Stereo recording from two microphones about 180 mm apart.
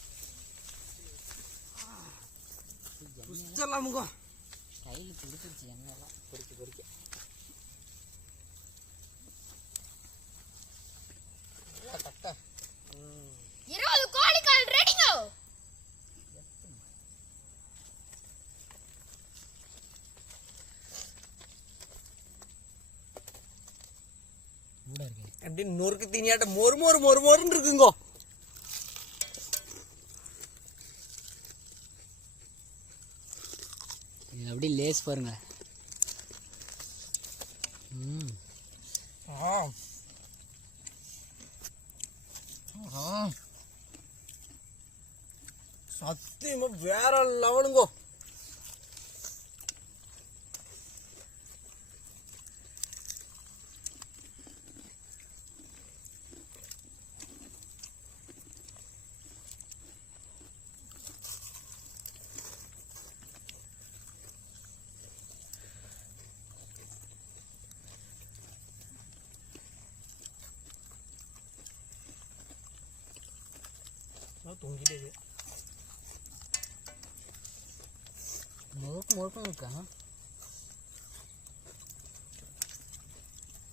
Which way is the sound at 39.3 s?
50° left (ahead or behind).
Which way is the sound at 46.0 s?
45° left (ahead or behind).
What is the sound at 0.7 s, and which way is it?
Run, centre (ahead or behind).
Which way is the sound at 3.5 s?
10° left (ahead or behind).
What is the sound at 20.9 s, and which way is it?
Horse, 5° left (ahead or behind).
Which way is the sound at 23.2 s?
10° left (ahead or behind).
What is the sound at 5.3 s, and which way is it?
Speech, centre (ahead or behind).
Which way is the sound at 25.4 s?
55° left (ahead or behind).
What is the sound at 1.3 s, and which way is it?
Livestock, centre (ahead or behind).